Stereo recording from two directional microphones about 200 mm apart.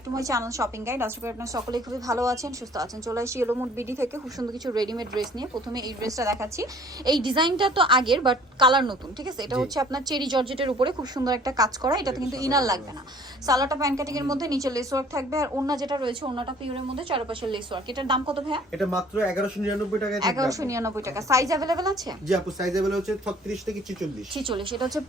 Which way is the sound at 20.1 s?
20° right (ahead or behind).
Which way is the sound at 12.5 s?
15° right (ahead or behind).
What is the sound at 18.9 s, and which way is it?
Speech, 5° right (ahead or behind).